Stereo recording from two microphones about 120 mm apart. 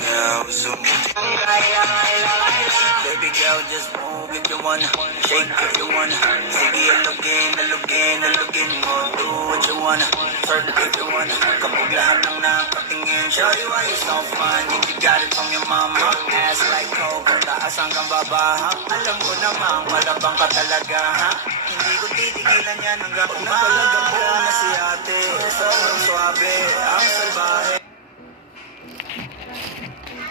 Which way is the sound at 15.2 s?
25° right (ahead or behind).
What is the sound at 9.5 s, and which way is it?
Speech, 30° right (ahead or behind).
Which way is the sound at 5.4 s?
25° right (ahead or behind).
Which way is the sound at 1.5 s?
25° right (ahead or behind).